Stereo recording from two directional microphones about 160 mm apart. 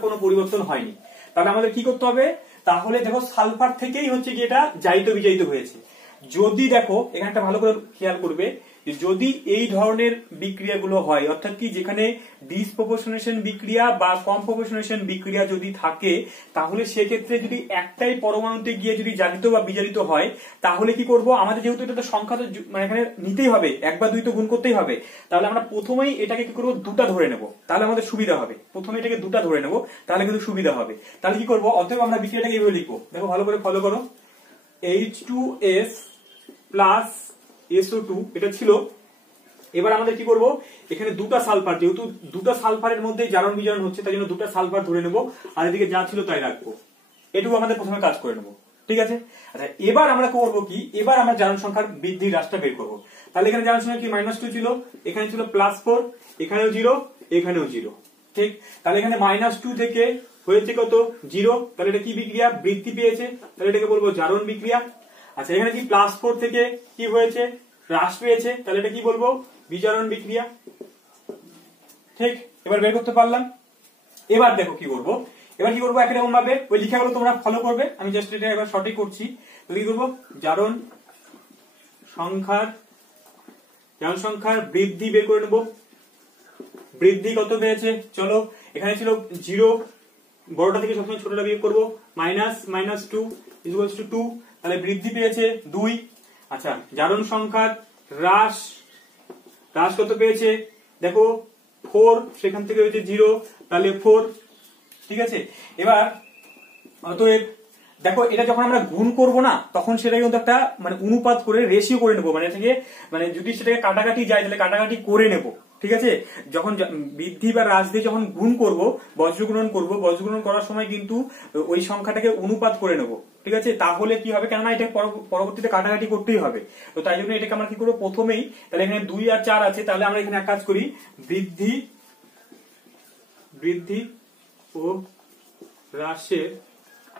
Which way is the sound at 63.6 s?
10° left (ahead or behind).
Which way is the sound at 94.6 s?
15° left (ahead or behind).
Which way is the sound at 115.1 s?
15° left (ahead or behind).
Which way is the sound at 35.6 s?
15° left (ahead or behind).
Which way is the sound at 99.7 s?
10° left (ahead or behind).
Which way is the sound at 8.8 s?
15° left (ahead or behind).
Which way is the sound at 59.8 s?
10° left (ahead or behind).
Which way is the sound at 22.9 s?
15° left (ahead or behind).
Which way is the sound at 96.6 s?
15° left (ahead or behind).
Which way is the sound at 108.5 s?
15° left (ahead or behind).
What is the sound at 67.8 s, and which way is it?
Speech, centre (ahead or behind).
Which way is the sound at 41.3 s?
5° right (ahead or behind).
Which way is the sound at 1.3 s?
15° left (ahead or behind).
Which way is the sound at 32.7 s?
20° left (ahead or behind).